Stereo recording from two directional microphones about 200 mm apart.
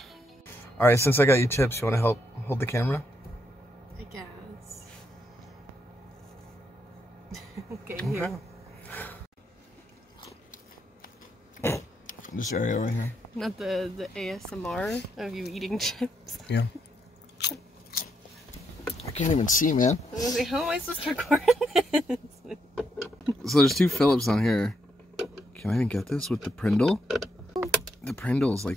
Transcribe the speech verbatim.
All right, since I got you chips, you want to help hold the camera? I guess. Okay, okay, here. This area right here. Not the, the A S M R of you eating chips? Yeah. I can't even see, man. I was like, how am I supposed to record this? So there's two Phillips on here. Can I even get this with the Prindle? The Prindle is like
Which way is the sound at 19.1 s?
35° left (ahead or behind).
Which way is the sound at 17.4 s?
55° left (ahead or behind).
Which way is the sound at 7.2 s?
15° right (ahead or behind).